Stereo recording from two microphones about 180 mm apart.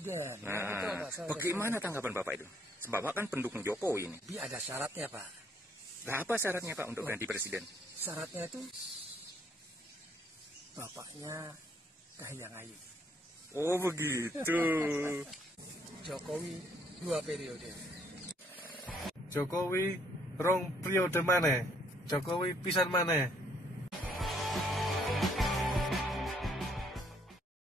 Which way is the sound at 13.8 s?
15° right (ahead or behind).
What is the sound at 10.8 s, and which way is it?
Speech, 15° right (ahead or behind).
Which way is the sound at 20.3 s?
15° left (ahead or behind).